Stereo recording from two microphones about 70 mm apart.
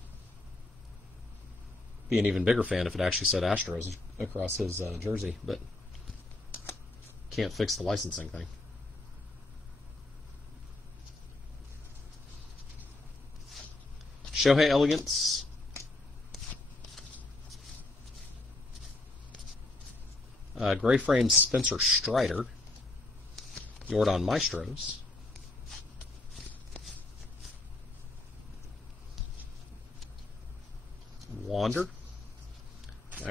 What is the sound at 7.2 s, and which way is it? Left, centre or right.
Speech, centre.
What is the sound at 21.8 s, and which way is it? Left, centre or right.
Speech, centre.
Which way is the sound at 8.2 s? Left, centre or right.
Centre.